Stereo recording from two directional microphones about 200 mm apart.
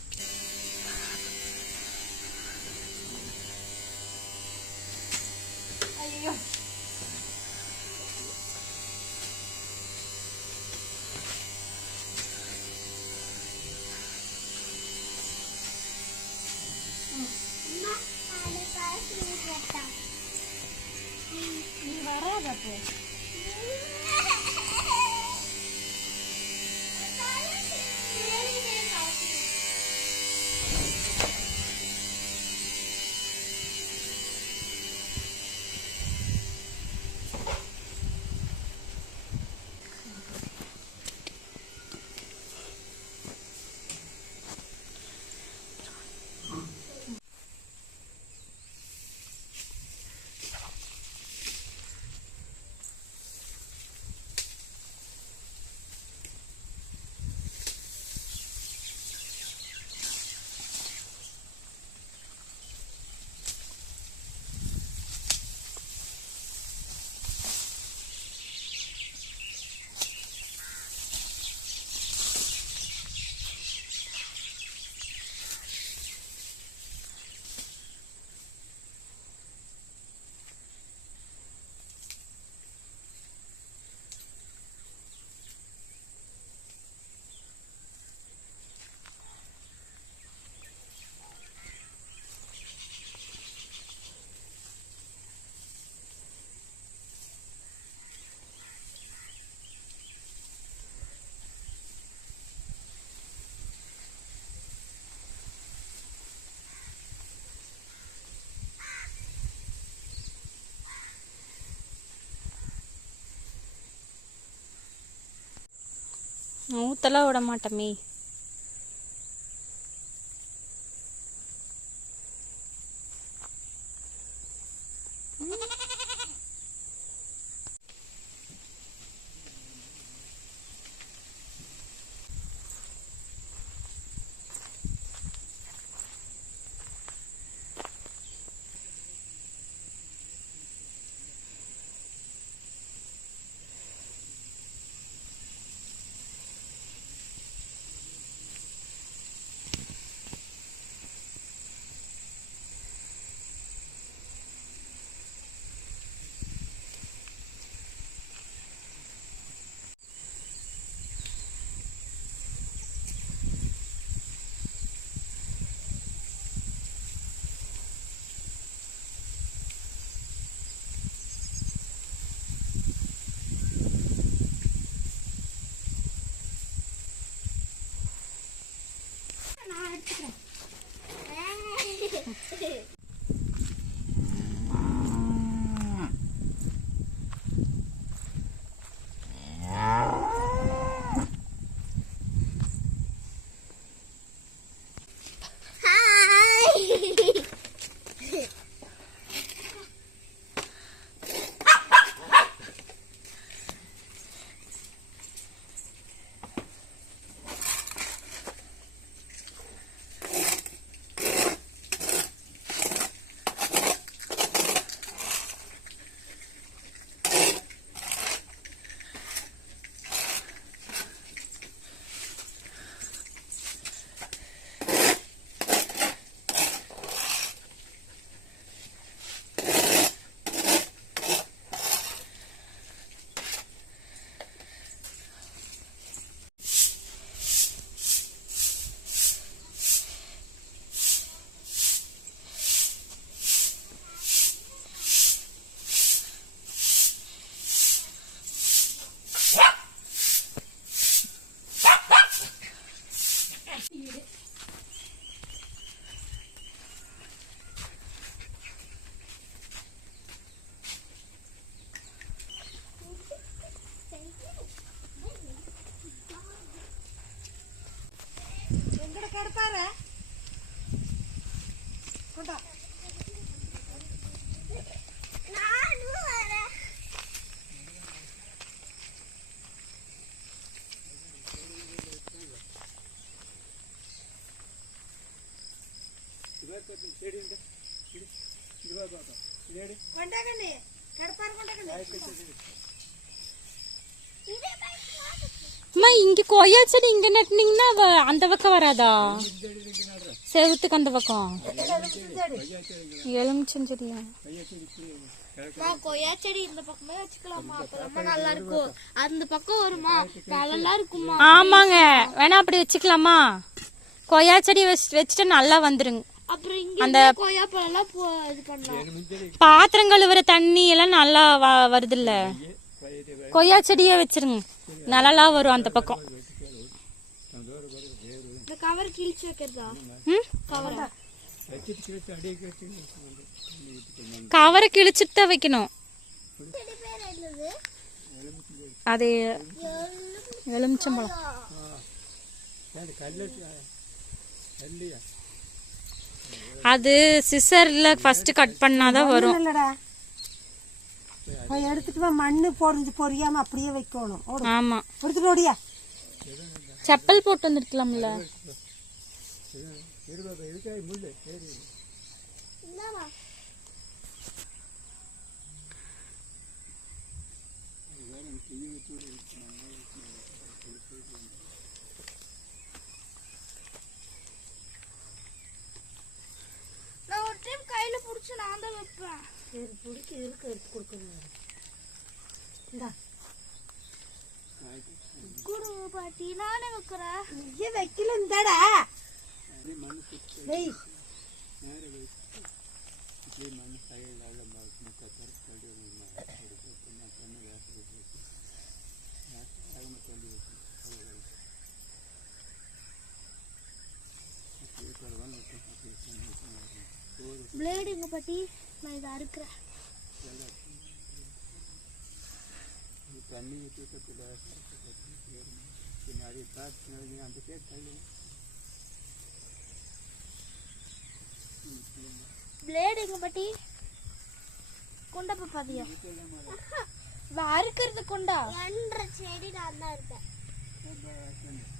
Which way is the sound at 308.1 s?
50° left (ahead or behind).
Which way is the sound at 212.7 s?
10° right (ahead or behind).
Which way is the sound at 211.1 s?
5° right (ahead or behind).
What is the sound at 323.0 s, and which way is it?
Cricket, 35° left (ahead or behind).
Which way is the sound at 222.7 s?
Centre (ahead or behind).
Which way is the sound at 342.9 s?
30° right (ahead or behind).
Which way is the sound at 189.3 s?
5° right (ahead or behind).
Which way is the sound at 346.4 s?
Centre (ahead or behind).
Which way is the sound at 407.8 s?
Centre (ahead or behind).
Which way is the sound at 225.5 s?
5° right (ahead or behind).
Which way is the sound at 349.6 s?
20° left (ahead or behind).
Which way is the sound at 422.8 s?
25° left (ahead or behind).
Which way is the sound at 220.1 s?
5° right (ahead or behind).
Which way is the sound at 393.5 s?
25° right (ahead or behind).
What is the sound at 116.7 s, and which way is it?
Speech, centre (ahead or behind).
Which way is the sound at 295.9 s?
25° right (ahead or behind).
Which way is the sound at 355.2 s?
15° left (ahead or behind).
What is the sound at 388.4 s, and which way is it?
A child's voice, 10° right (ahead or behind).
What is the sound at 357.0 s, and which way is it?
A woman's voice, 20° right (ahead or behind).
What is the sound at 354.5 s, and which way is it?
Speech, centre (ahead or behind).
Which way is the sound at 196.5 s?
30° right (ahead or behind).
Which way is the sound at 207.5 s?
5° right (ahead or behind).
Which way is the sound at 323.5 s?
15° left (ahead or behind).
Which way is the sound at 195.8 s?
55° right (ahead or behind).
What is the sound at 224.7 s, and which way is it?
Filing, centre (ahead or behind).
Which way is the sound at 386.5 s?
Centre (ahead or behind).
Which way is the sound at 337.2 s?
Centre (ahead or behind).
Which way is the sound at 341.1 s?
20° left (ahead or behind).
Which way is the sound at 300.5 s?
25° right (ahead or behind).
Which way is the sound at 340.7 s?
20° left (ahead or behind).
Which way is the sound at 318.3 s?
40° left (ahead or behind).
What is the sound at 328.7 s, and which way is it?
Speech, 35° left (ahead or behind).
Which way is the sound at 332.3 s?
35° left (ahead or behind).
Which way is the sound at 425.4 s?
15° left (ahead or behind).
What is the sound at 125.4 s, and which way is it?
Goat, centre (ahead or behind).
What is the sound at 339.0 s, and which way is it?
Speech, 10° left (ahead or behind).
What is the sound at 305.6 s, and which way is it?
Speech, 45° right (ahead or behind).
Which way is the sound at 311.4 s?
5° right (ahead or behind).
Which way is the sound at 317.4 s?
35° left (ahead or behind).